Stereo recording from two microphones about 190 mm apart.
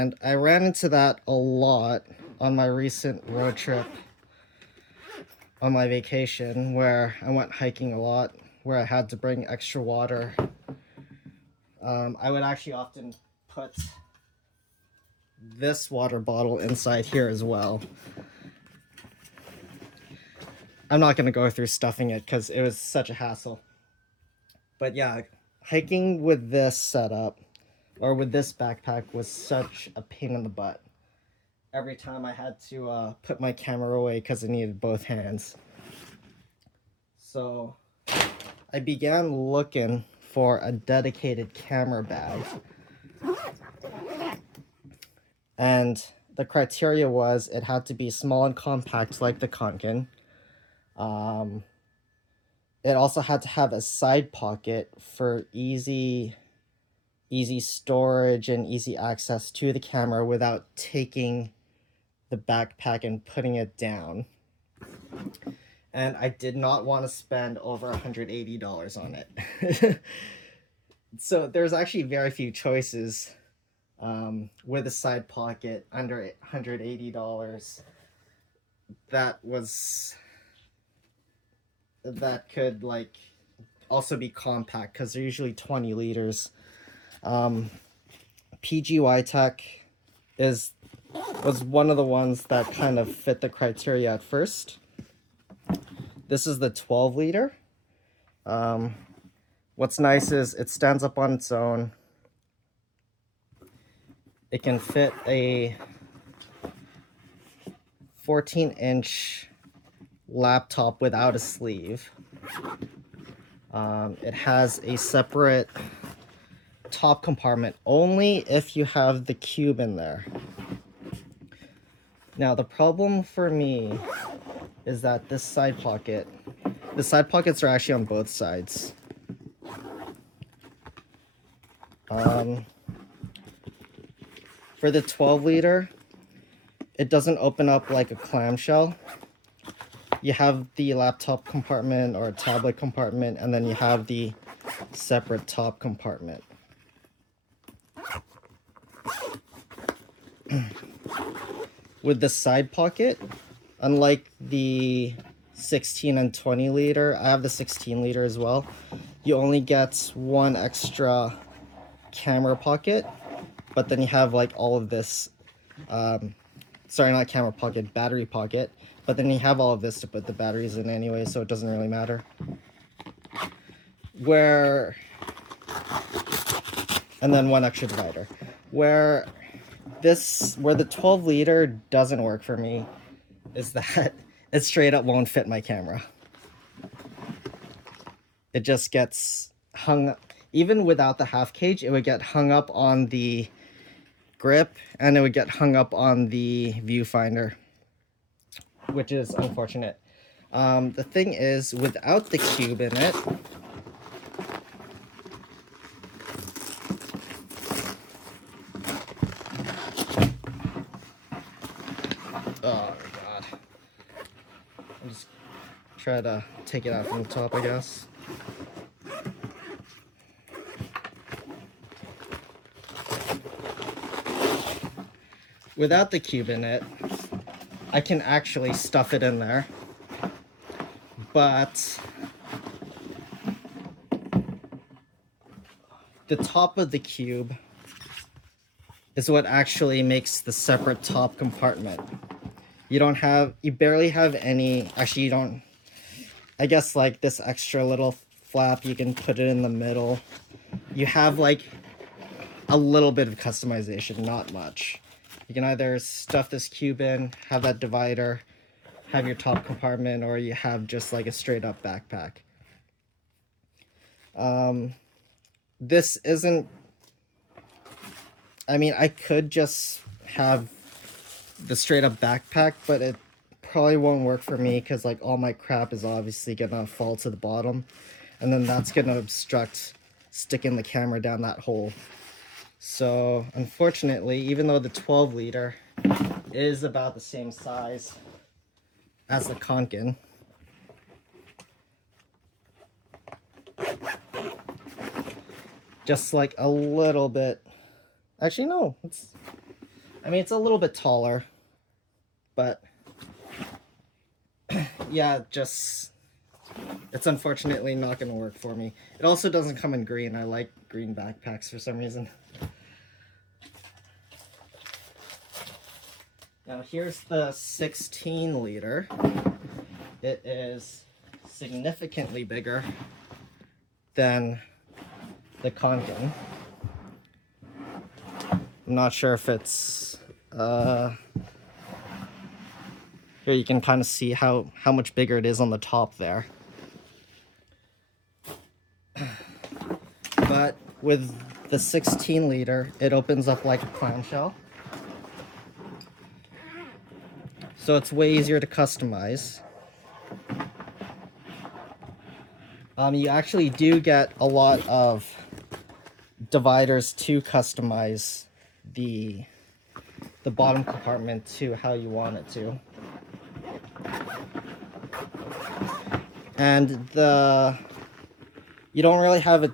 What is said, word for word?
And I ran into that a lot on my recent road trip on my vacation, where I went hiking a lot, where I had to bring extra water. Um, I would actually often put this water bottle inside here as well. I'm not going to go through stuffing it because it was such a hassle. But yeah, hiking with this setup, or with this backpack, was such a pain in the butt. Every time I had to uh, put my camera away because I needed both hands. So I began looking for a dedicated camera bag. And the criteria was it had to be small and compact like the Kanken. Um, it also had to have a side pocket for easy, easy storage and easy access to the camera without taking the backpack and putting it down. And I did not want to spend over one hundred eighty dollars on it. So there's actually very few choices um, with a side pocket under one hundred eighty dollars that was that could like also be compact, because they're usually twenty liters. um, P G Y Tech is was one of the ones that kind of fit the criteria at first. This is the twelve liter. Um, what's nice is it stands up on its own. It can fit a fourteen inch laptop without a sleeve. Um, it has a separate top compartment only if you have the cube in there. Now the problem for me is that this side pocket, the side pockets are actually on both sides. Um, for the twelve liter, it doesn't open up like a clamshell. You have the laptop compartment or a tablet compartment, and then you have the separate top compartment. With the side pocket, unlike the sixteen and twenty liter, I have the sixteen liter as well, you only get one extra camera pocket, but then you have like all of this, um, sorry, not camera pocket, battery pocket, but then you have all of this to put the batteries in anyway, so it doesn't really matter. Where, and then one extra divider. Where this, where the twelve liter doesn't work for me is that it straight up won't fit my camera. It just gets hung, even without the half cage, it would get hung up on the grip and it would get hung up on the viewfinder. which is unfortunate. Um, the thing is, without the cube in it, oh god, I'll just try to take it out from the top, I guess. Without the cube in it, I can actually stuff it in there. But the top of the cube is what actually makes the separate top compartment. You don't have, you barely have any, actually you don't, I guess like this extra little flap, you can put it in the middle. You have like a little bit of customization, not much. You can either stuff this cube in, have that divider, have your top compartment, or you have just like a straight up backpack. Um, this isn't, I mean, I could just have the straight up backpack, but it probably won't work for me because like all my crap is obviously gonna fall to the bottom, and then that's gonna obstruct sticking the camera down that hole. So unfortunately, even though the twelve liter is about the same size as the Kanken, just like a little bit, actually no, it's, I mean it's a little bit taller, but yeah, just, it's unfortunately not going to work for me. It also doesn't come in green. I like green backpacks for some reason. Now here's the sixteen liter. It is significantly bigger than the Kanken. I'm not sure if it's, uh, here you can kind of see how, how much bigger it is on the top there. But with the sixteen liter, it opens up like a clamshell. So it's way easier to customize. Um, you actually do get a lot of dividers to customize the, the bottom compartment to how you want it to. And the, you don't really have a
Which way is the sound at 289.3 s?
55° left (ahead or behind).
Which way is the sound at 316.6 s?
35° left (ahead or behind).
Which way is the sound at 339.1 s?
60° left (ahead or behind).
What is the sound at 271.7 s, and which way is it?
Speech, 55° left (ahead or behind).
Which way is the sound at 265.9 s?
45° left (ahead or behind).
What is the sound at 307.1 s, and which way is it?
Speech, 60° left (ahead or behind).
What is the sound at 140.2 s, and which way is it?
Speech, 45° left (ahead or behind).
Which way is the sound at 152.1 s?
45° left (ahead or behind).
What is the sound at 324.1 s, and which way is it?
Speech, 50° left (ahead or behind).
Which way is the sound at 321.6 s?
45° left (ahead or behind).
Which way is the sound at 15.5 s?
50° left (ahead or behind).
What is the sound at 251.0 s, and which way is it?
Speech, 45° left (ahead or behind).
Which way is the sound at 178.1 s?
40° left (ahead or behind).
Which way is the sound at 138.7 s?
45° left (ahead or behind).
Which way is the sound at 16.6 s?
60° left (ahead or behind).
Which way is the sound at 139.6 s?
25° left (ahead or behind).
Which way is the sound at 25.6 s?
40° left (ahead or behind).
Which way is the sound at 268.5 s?
45° left (ahead or behind).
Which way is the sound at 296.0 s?
65° left (ahead or behind).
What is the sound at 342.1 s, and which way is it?
Speech, 50° left (ahead or behind).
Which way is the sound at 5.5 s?
65° left (ahead or behind).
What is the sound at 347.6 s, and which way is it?
Speech, 60° left (ahead or behind).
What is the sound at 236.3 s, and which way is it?
Speech, 65° left (ahead or behind).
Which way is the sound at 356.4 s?
30° left (ahead or behind).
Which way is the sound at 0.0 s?
50° left (ahead or behind).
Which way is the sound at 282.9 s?
55° left (ahead or behind).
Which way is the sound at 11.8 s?
55° left (ahead or behind).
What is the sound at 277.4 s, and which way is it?
Speech, 45° left (ahead or behind).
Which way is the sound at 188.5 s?
45° left (ahead or behind).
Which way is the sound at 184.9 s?
55° left (ahead or behind).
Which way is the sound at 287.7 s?
30° left (ahead or behind).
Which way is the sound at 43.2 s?
10° left (ahead or behind).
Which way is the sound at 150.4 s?
45° left (ahead or behind).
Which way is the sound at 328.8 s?
40° left (ahead or behind).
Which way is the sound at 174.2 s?
45° left (ahead or behind).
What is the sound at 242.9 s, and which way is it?
Speech, 50° left (ahead or behind).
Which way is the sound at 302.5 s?
60° left (ahead or behind).